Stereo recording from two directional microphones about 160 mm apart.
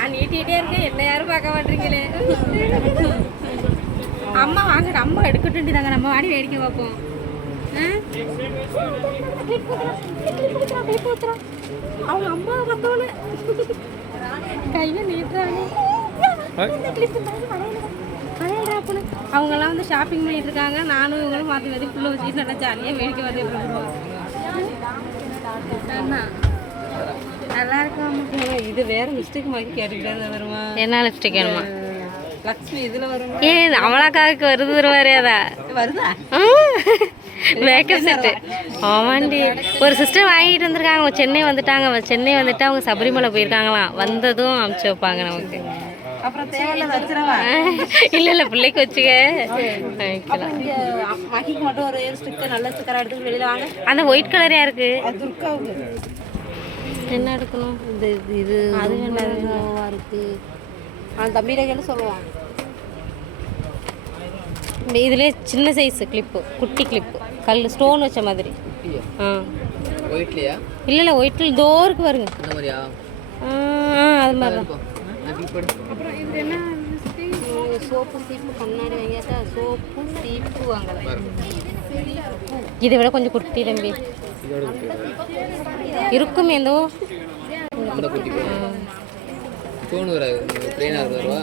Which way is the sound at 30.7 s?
5° right (ahead or behind).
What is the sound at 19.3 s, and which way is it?
A woman's voice, 10° right (ahead or behind).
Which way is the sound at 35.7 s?
30° right (ahead or behind).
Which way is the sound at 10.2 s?
50° right (ahead or behind).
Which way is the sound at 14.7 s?
15° right (ahead or behind).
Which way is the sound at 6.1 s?
35° right (ahead or behind).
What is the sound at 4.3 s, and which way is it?
A woman's voice, 25° right (ahead or behind).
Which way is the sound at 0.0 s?
10° right (ahead or behind).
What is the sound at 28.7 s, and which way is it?
A woman's voice, 20° right (ahead or behind).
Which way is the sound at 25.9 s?
15° right (ahead or behind).